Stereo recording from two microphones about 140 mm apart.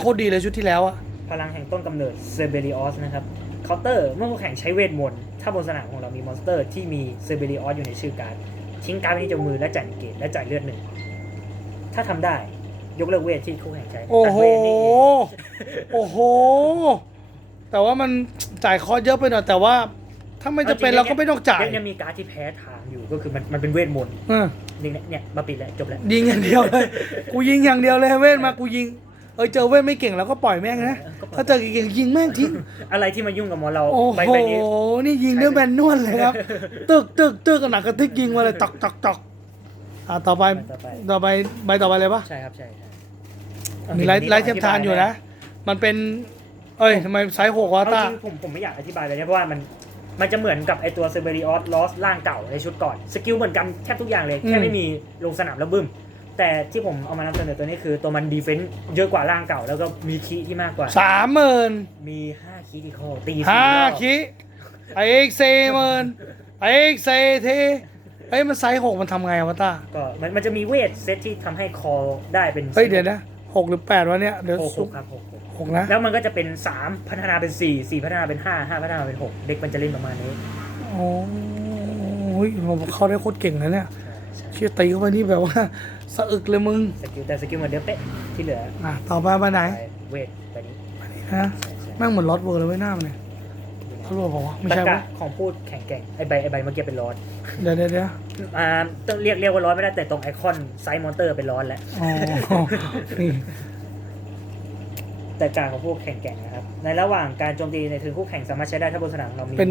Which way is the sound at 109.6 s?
5° right (ahead or behind).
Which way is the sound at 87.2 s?
15° left (ahead or behind).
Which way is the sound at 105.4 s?
15° left (ahead or behind).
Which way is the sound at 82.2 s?
15° right (ahead or behind).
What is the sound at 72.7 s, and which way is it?
Speech, 20° right (ahead or behind).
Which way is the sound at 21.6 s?
15° left (ahead or behind).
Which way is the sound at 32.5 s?
15° left (ahead or behind).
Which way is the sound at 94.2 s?
5° left (ahead or behind).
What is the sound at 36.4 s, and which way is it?
Speech, 15° left (ahead or behind).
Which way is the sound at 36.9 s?
30° right (ahead or behind).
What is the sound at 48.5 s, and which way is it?
Speech, 15° left (ahead or behind).